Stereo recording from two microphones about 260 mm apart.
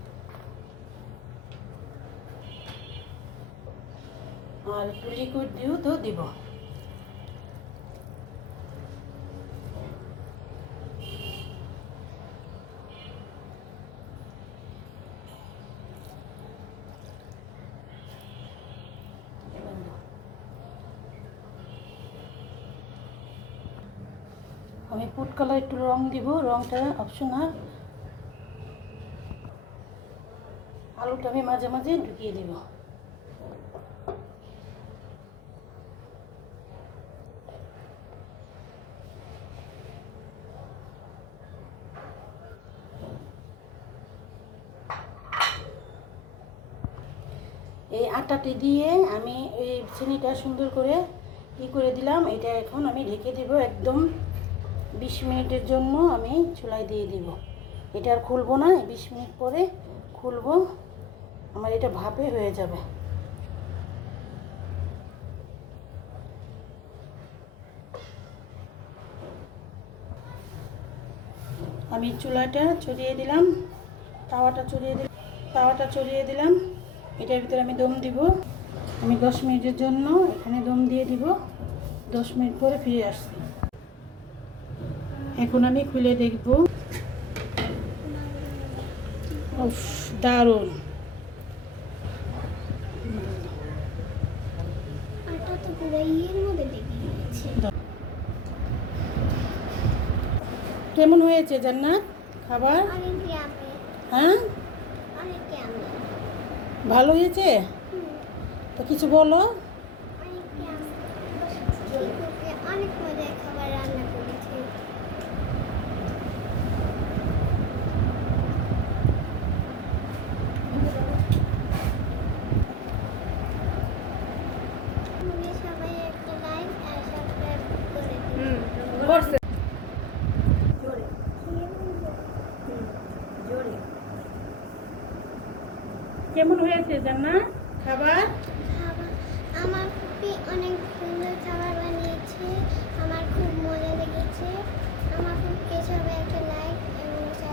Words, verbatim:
আর একটু লিকুইড দিয়েও তো দিব। আমি ফুড কালার একটু রং দিব, রংটা অপশনাল। আলুটা আমি মাঝে মাঝে ঢুকিয়ে দিব। এই আটাটি দিয়ে আমি এই চিনিটা সুন্দর করে ই করে দিলাম। এটা এখন আমি ঢেকে দিব একদম বিশ মিনিটের জন্য আমি চুলায় দিয়ে দিব। এটা আর খুলবো না, বিশ মিনিট পরে খুলবো, আমার এটা ভাপে হয়ে যাবে। আমি চুলাটা চড়িয়ে দিলাম, তাওয়াটা চড়িয়ে দিলাম তাওয়াটা চড়িয়ে দিলাম এটার ভিতরে আমি দম দিব। আমি দশ মিনিটের জন্য এখানে দম দিয়ে দিব। দশ মিনিট পরে ফিরে আসছি। এখন আমি খুলে দেখব। দারুণ, কেমন হয়েছে জান্নাত খাবার? হ্যাঁ ভালো হয়েছে তো, কিছু বলো। কেমন হয়েছে জান্নাত খাবার? আমার ফুপি অনেক সুন্দর খাবার বানিয়েছে, আমার খুব মজা লেগেছে। আমার ফুপিকে সবাই একটা লাইক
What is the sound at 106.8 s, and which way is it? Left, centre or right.
Speech, right.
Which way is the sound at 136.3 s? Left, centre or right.
Right.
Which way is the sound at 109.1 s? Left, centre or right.
Right.